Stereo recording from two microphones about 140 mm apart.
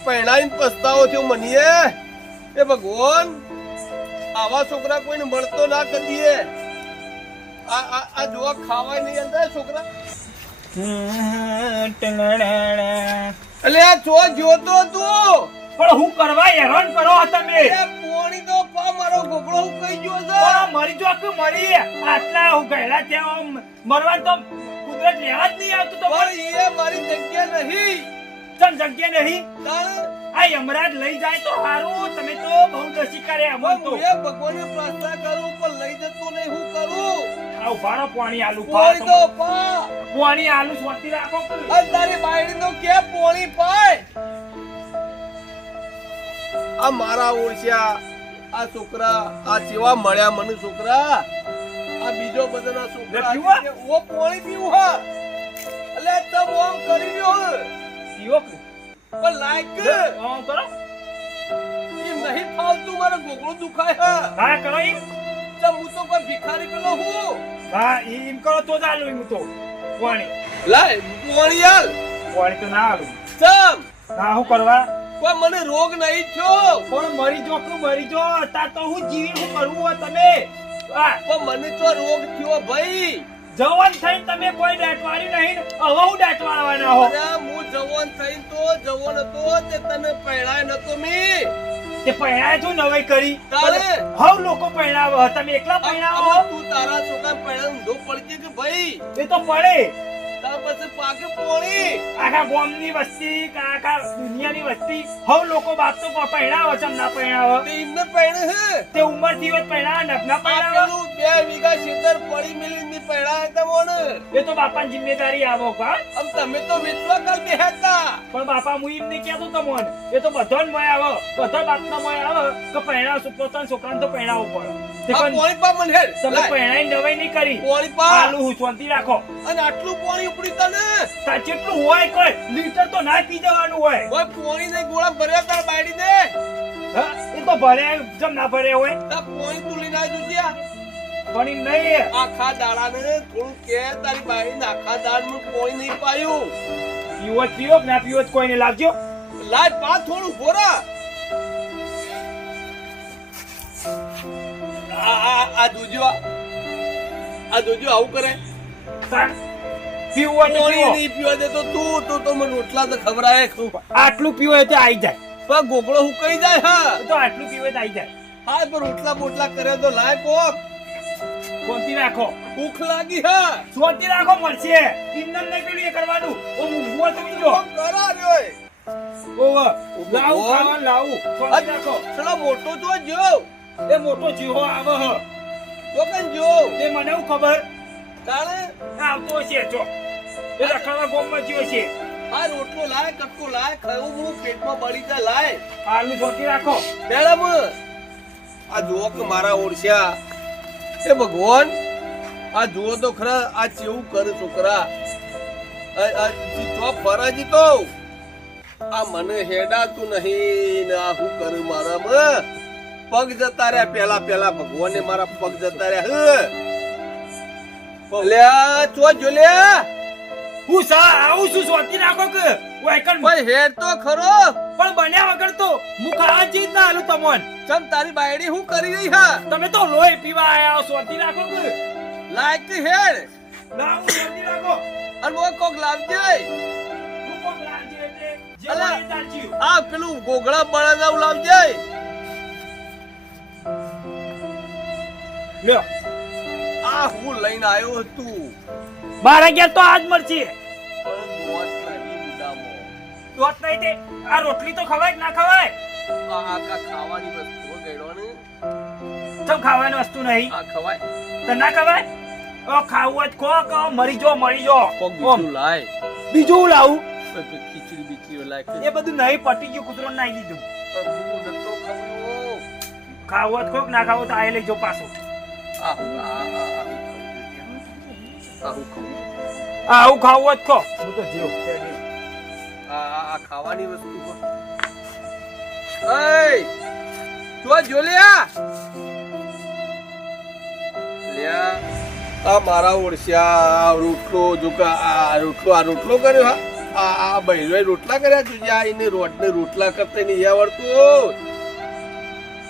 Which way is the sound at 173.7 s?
30° right (ahead or behind).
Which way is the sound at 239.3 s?
Centre (ahead or behind).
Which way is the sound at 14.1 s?
25° left (ahead or behind).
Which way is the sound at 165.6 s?
5° right (ahead or behind).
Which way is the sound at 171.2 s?
Centre (ahead or behind).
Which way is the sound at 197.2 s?
10° left (ahead or behind).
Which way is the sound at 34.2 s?
20° left (ahead or behind).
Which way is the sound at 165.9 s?
5° left (ahead or behind).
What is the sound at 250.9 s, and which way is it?
Music, centre (ahead or behind).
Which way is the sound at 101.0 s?
5° left (ahead or behind).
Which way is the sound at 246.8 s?
15° left (ahead or behind).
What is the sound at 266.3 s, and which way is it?
Speech, 30° right (ahead or behind).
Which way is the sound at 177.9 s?
10° left (ahead or behind).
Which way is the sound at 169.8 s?
25° left (ahead or behind).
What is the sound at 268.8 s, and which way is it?
Speech, 25° right (ahead or behind).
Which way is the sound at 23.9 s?
10° right (ahead or behind).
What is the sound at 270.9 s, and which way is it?
Music, centre (ahead or behind).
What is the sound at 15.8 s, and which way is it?
Speech, 5° right (ahead or behind).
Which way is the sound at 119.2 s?
5° right (ahead or behind).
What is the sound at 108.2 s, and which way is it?
Speech, 10° left (ahead or behind).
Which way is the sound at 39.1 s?
15° left (ahead or behind).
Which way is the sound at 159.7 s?
Centre (ahead or behind).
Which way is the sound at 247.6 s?
20° left (ahead or behind).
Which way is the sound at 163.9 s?
30° right (ahead or behind).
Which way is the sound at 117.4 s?
15° left (ahead or behind).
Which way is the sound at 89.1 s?
50° left (ahead or behind).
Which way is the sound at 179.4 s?
90° right.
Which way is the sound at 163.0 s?
10° left (ahead or behind).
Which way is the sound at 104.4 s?
5° right (ahead or behind).